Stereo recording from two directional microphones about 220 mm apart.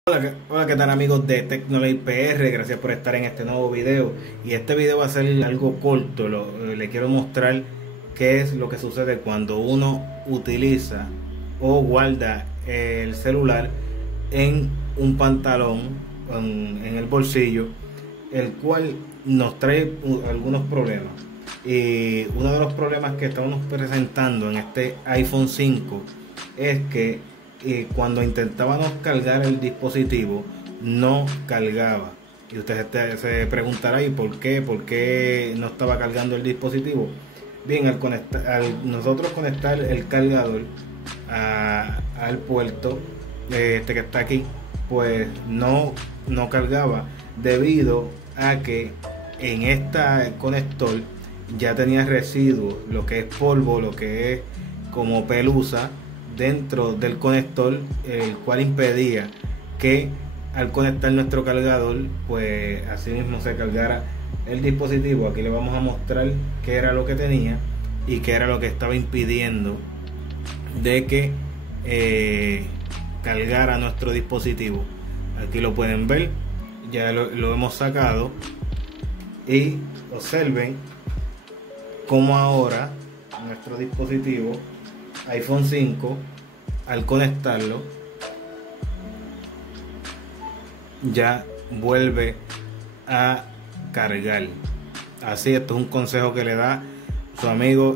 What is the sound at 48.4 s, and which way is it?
Speech, 45° right (ahead or behind).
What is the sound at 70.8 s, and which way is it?
Speech, 50° right (ahead or behind).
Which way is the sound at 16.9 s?
50° right (ahead or behind).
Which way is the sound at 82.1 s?
45° right (ahead or behind).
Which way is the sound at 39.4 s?
45° right (ahead or behind).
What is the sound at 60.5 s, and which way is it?
Speech, 50° right (ahead or behind).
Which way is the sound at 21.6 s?
50° right (ahead or behind).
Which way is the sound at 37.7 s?
45° right (ahead or behind).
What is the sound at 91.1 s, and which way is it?
Speech, 50° right (ahead or behind).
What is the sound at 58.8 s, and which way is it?
Speech, 50° right (ahead or behind).